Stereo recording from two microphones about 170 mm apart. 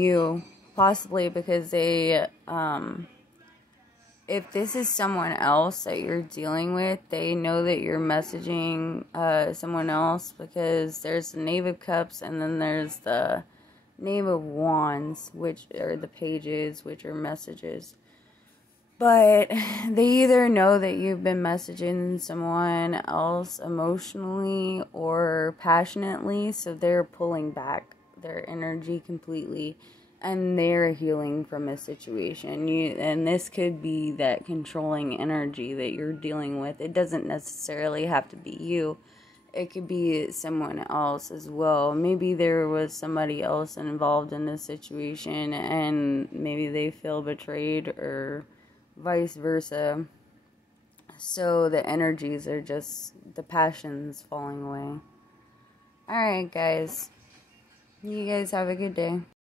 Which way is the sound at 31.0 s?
25° left (ahead or behind).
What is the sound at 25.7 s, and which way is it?
Speech, 10° left (ahead or behind).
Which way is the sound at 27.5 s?
25° left (ahead or behind).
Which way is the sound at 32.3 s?
10° left (ahead or behind).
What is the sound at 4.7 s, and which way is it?
Speech, 25° left (ahead or behind).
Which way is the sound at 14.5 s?
15° left (ahead or behind).